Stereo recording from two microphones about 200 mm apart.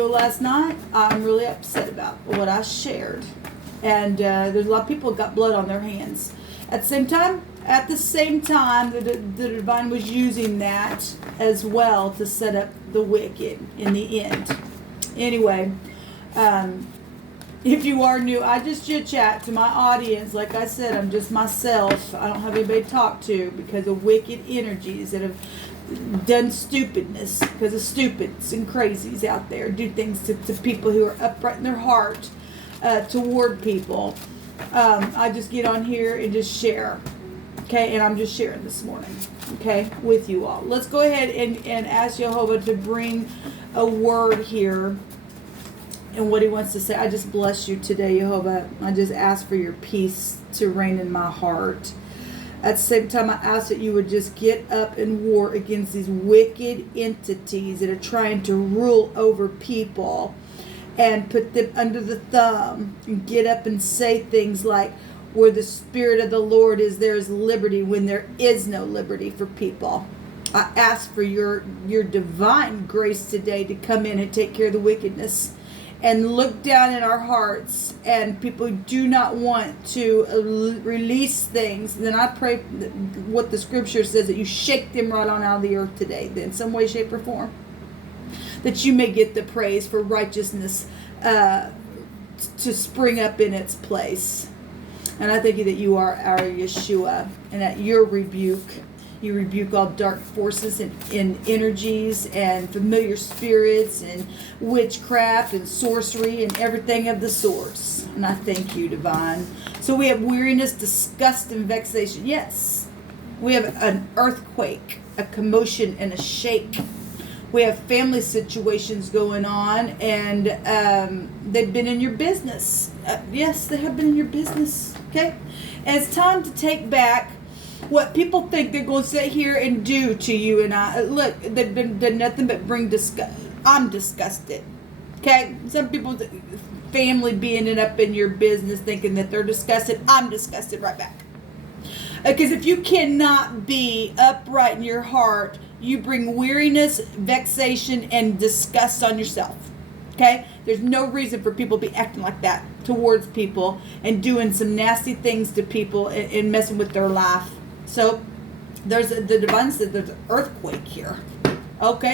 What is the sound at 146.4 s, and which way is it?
A woman's voice, 25° left (ahead or behind).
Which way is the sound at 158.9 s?
30° left (ahead or behind).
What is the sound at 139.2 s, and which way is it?
A woman's voice, 25° left (ahead or behind).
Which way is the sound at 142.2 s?
25° left (ahead or behind).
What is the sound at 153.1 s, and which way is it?
A woman's voice, 25° left (ahead or behind).